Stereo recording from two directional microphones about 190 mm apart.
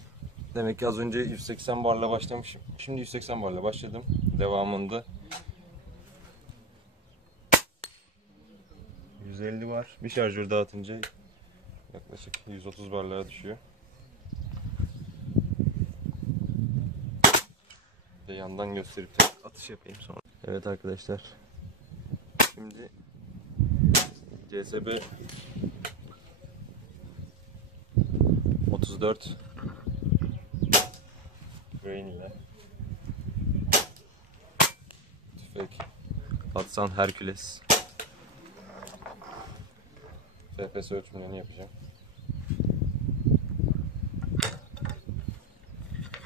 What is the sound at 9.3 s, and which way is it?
Speech, 50° right (ahead or behind).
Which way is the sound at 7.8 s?
30° left (ahead or behind).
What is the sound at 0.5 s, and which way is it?
Speech, 15° right (ahead or behind).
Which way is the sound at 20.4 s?
20° right (ahead or behind).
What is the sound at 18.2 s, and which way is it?
Speech, 25° right (ahead or behind).